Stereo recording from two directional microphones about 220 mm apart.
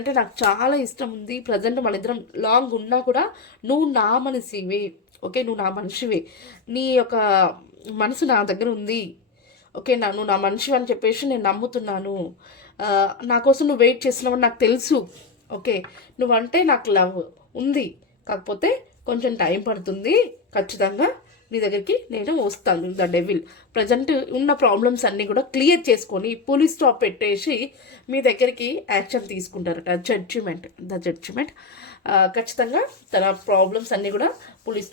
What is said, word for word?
అంటే నాకు చాలా ఇష్టం ఉంది. ప్రజెంట్ మన ఇద్దరం లాంగ్ ఉన్నా కూడా నువ్వు నా మనిషివి, ఓకే, నువ్వు నా మనిషివి, నీ యొక్క మనసు నా దగ్గర ఉంది, ఓకే, నన్ను నా మనిషి అని చెప్పేసి నేను నమ్ముతున్నాను. నా కోసం నువ్వు వెయిట్ చేస్తున్నావని నాకు తెలుసు, ఓకే, నువ్వంటే నాకు లవ్ ఉంది, కాకపోతే కొంచెం టైం పడుతుంది, ఖచ్చితంగా నీ దగ్గరికి నేను వస్తాను. ద డెవిల్ ప్రజెంట్ ఉన్న ప్రాబ్లమ్స్ అన్నీ కూడా క్లియర్ చేసుకొని పోలీస్ స్టాప్ పెట్టేసి మీ దగ్గరికి యాక్షన్ తీసుకుంటారట. జడ్జిమెంట్ ద జడ్జిమెంట్ ఖచ్చితంగా తన ప్రాబ్లమ్స్ అన్నీ కూడా పోలీస్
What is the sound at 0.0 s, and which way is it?
A woman's voice, 45° left (ahead or behind).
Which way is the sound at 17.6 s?
40° left (ahead or behind).